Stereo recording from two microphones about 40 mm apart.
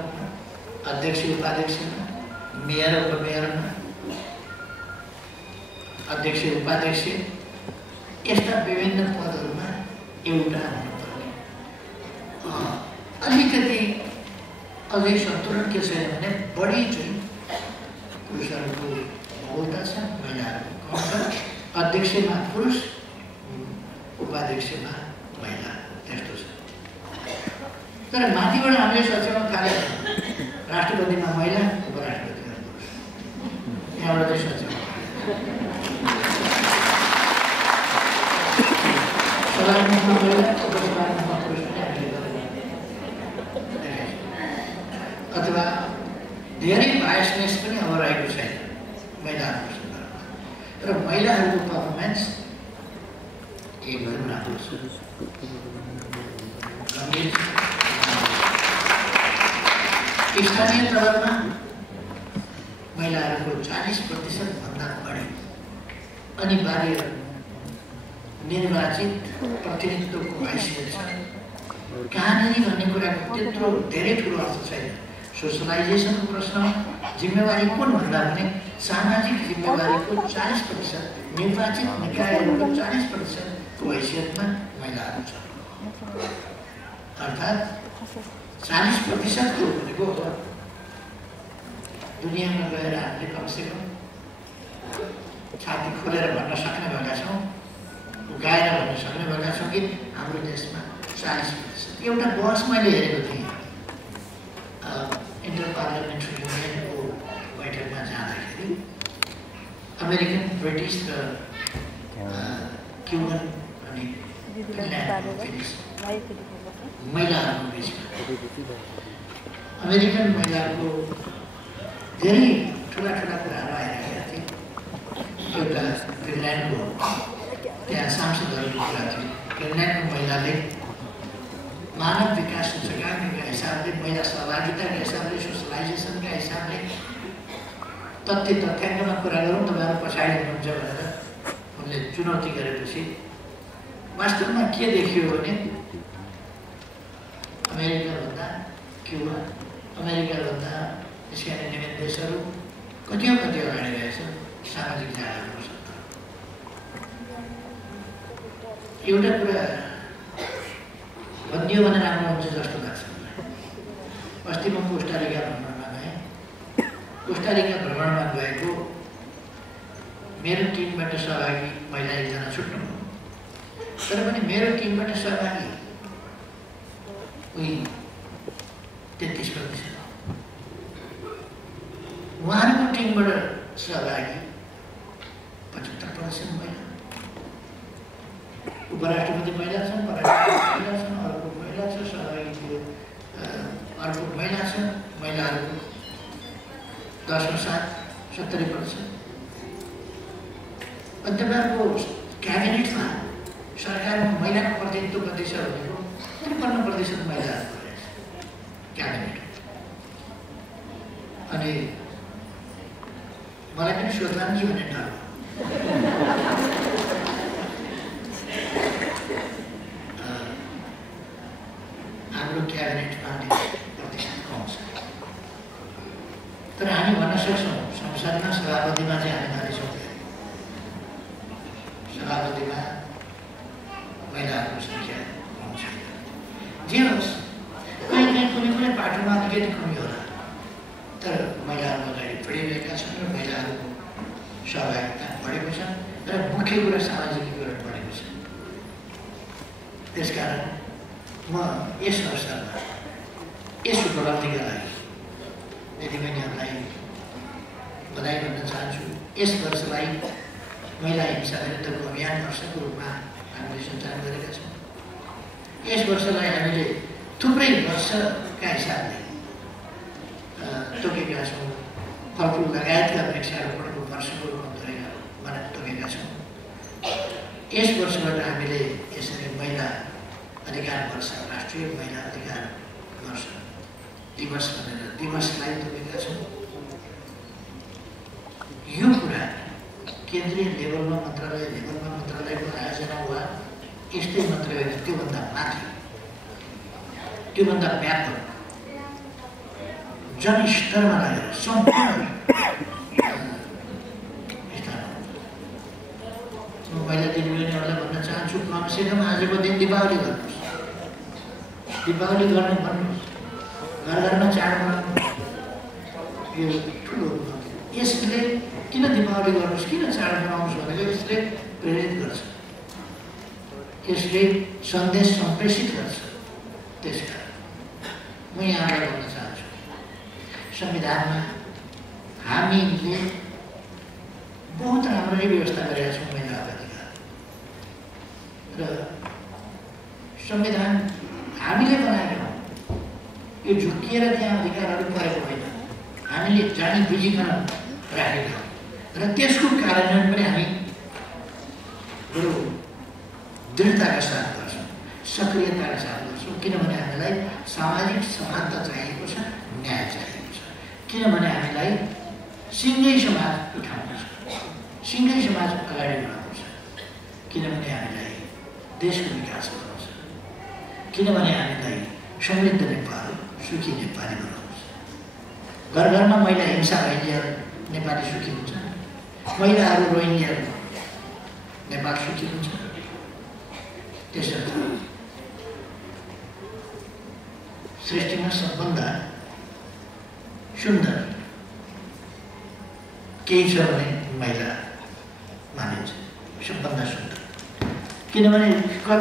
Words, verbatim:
अध्यक्ष उपाध्यक्ष मेयर उपमेयर अध्यक्ष उपाध्यक्ष यस्ता विभिन्न पदहरूमा एउटा हुनुपर्ने अलिकति अझै सन्तुलन के छैन भने बढी चाहिँ पुरुषहरूको बहुलता छ महिलाहरूको कम छ अध्यक्षमा पुरुष उपाध्यक्षमा महिला त्यस्तो छ तर माथिबाट हामीले सच्याउन थाले राष्ट्रपतिमा महिला उपराष्ट्रपतिमा पुरुष यहाँबाट चाहिँ सच्याउन सभामुखमा महिला उपसभामुखमा पुरुष अथवा धेरै बायसनेस पनि अब रहेको छैन महिलाहरूको सन्दर्भमा र महिलाहरूको पर्फर्मेन्स एकदम राम्रो छ स्थानीय तहमा महिलाहरूको चालीस प्रतिशत भन्दा बढी अनिवार्य निर्वाचित प्रतिनिधित्वको हैसियत छ कहाँनिर भन्ने कुराको त्यत्रो धेरै ठुलो अर्थ छैन सोशलाइजेसनको प्रश्न जिम्मेवारी कुन भन्दा भने सामाजिक जिम्मेवारीको चालीस प्रतिशत निर्वाचित निकायहरूको चालीस प्रतिशतको हैसियतमा महिलाहरू छन् अर्थात् चालीस प्रतिशतको भनेको दुनियाँमा गएर हामीले कमसेकम छाती खोलेर भन्न सक्ने भएका छौँ गाएर भन्न सक्ने भएका छौँ कि हाम्रो देशमा चालीस प्रतिशत एउटा बहस मैले हेरेको थिएँ इन्टर पार्लियामेन्ट्री युनियनको बैठकमा जाँदाखेरि अमेरिकन ब्रिटिस र क्युबन अनि फिनल्यान्डको फिनिस महिलाहरूको बिचमा अमेरिकन महिलाको धेरै ठुला ठुला कुराहरू आइरहेका थिए एउटा फिनल्यान्डको त्यहाँ सांसदहरूको कुरा थियो फिनल्यान्डको महिलाले मानव विकास सूचकाङ्कका हिसाबले महिला सहभागिताका हिसाबले सोशलाइजेसनका हिसाबले तथ्य तथ्याङ्कमा कुरा गरौँ तपाईँहरू पछाडि हुनुहुन्छ भनेर उनले चुनौती गरेपछि वास्तवमा के देखियो भने अमेरिकाभन्दा क्युबा अमेरिकाभन्दा स्क्यान्डिनेभियन देशहरू कति कति अगाडि रहेछ सामाजिक जाँडहरूको सन्दर्भमा एउटा कुरा भनिदियो भने राम्रो हुन्छ जस्तो लाग्छ मलाई अस्ति म कोस्टारिका भ्रमणमा गएँ कोस्टारिका भ्रमणमा गएको मेरो टिमबाट सहभागी महिला एकजना छुट्नु तर पनि मेरो टिमबाट सहभागी उही तेत्तिस प्रतिशत उहाँहरूको टिमबाट सहभागी पचहत्तर प्रतिशत महिला उपराष्ट्रपति महिला छन् परराष्ट्रपति महिला छन् अर्को महिला छ सहभागी अर्को महिला छ महिलाहरूको दसौँ सात सत्तरी प्रतिशत अन्त्यको क्याबिनेटमा सरकारमा महिलाको प्रतिनिधित्व कति छ भनेको त्रिपन्न प्रतिशत महिलाहरूको रहेछ क्याबिनेट अनि मलाई पनि सोध्ला नि भन्ने डर। हाम्रो क्याबिनेटमा प्रतिशत कम छ, तर हामी भन्न सक्छौँ संसदमा सभापतिमा चाहिँ हामी जानेछौँ। सभापतिमा महिलाहरूको सङ्ख्या कम छैन। जे होस्, कहीँ कहीँ कुनै कुनै पार्टीमा अलिकति कमी होला, तर महिलाहरू अगाडि बढिरहेका छन् र महिलाहरूको सहभागिता बढेको छ र मुख्य कुरा सामाजिकीकरण बढेको छ। त्यसकारण म यस अवसरमा यस उपलब्धिका लागि दिदीबहिनीहरूलाई बधाई भन्न चाहन्छु। यस वर्षलाई महिला हिंसा विरुद्धको अभियान वर्षको रूपमा हामीले सञ्चालन गरेका छौँ। यस वर्षलाई हामीले थुप्रै वर्षका हिसाबले तोकेका छौँ। फलफुल लगायतका वृक्षारोपणको वर्षको रूपमा तोकेका तोकेका छौँ। यस वर्षबाट हामीले यसरी महिला अधिकार वर्ष, राष्ट्रिय महिला अधिकार वर्ष दिवस भनेर दिवसलाई तोकेका छौँ। यो कुरा केन्द्रीय लेभलमा, मन्त्रालय लेभलमा, मन्त्रालयको आयोजना वा यस्तै मात्रै होइन, त्योभन्दा माथि, त्योभन्दा व्यापक जनस्तरमा लगेर सम्पूर्ण म महिला दिदीबहिनीहरूलाई भन्न चाहन्छु, कमसेकम आजको दिन दीपावली गर्नुहोस्, दीपावली गर्नु भन्नुहोस्, घर घरमा चाड मनाउनुहोस्। यो ठुलो यसले किन दीपावली गर्नुहोस्, किन चाड मनाउनुहोस् भनेको यसले प्रेरित गर्छ, यसले सन्देश सम्प्रेषित गर्छ। त्यसकारण म यहाँलाई भन्न चाहन्छु, संविधानमा हामीले बहुत राम्ररी व्यवस्था गरेका छौँ महिलाको अधिकार र संविधान हामीले बनाएका हौँ। यो झुक्किएर त्यहाँ अधिकारहरू परेको होइन, हामीले जानी बुझिकन राखेका हौँ र त्यसको कार्यान्वयन पनि हामी बडो दृढताका साथ गर्छौँ, सक्रियताका साथ गर्छौँ। किनभने हामीलाई सामाजिक समानता चाहिएको छ, न्याय चाहिएको छ। किनभने हामीलाई सिङ्गै समाज उठाउनु छ, सिङ्गै समाज अगाडि बढाउनु छ। किनभने हामीलाई देशको विकास गर्नु छ, किनभने हामीलाई समृद्ध नेपाल, सुखी नेपाली बनाउनु छ। घर घरमा महिला हिंसा भइदिएर नेपाली सुखी हुन्छ, महिलाहरू रोइदिएर नेपाल सुखी हुन्छ। त्यसर्थ सृष्टिमा सबभन्दा सुन्दर केही छ भने महिला मानिन्छ, सबभन्दा सुन्दर। किनभने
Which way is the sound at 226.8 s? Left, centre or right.
Left.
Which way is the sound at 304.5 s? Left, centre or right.
Left.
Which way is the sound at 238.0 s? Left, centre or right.
Left.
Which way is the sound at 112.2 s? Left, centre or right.
Left.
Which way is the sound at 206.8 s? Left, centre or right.
Left.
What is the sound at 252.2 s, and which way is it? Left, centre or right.
Chuckle, left.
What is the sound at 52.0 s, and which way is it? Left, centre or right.
A man's voice, left.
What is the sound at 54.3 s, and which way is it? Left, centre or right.
A man's voice, left.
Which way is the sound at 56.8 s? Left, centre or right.
Left.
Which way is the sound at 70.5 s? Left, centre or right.
Left.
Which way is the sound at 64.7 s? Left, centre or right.
Left.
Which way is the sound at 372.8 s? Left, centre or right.
Centre.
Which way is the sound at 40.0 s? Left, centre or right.
Centre.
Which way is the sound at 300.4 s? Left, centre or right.
Left.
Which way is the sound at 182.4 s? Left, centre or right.
Left.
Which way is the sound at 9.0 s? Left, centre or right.
Left.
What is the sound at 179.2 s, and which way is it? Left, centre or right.
A man's voice, left.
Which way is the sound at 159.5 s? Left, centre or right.
Left.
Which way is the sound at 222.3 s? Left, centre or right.
Centre.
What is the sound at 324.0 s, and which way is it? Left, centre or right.
A woman's voice, left.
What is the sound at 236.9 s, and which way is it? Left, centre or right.
A man's voice, left.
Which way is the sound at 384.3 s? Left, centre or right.
Centre.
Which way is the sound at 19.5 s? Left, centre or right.
Left.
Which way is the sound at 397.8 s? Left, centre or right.
Left.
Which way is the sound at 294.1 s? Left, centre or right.
Left.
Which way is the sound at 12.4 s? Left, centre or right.
Left.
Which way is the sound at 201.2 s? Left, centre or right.
Left.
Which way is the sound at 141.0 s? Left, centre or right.
Left.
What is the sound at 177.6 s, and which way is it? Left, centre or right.
A man's voice, left.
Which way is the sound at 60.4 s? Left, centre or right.
Left.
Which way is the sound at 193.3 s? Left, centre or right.
Left.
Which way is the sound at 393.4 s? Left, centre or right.
Left.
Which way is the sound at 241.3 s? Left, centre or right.
Left.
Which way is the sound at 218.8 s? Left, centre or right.
Left.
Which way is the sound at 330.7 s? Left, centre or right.
Left.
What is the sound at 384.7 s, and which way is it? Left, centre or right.
A man's voice, left.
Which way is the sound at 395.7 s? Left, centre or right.
Left.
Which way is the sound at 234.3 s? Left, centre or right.
Left.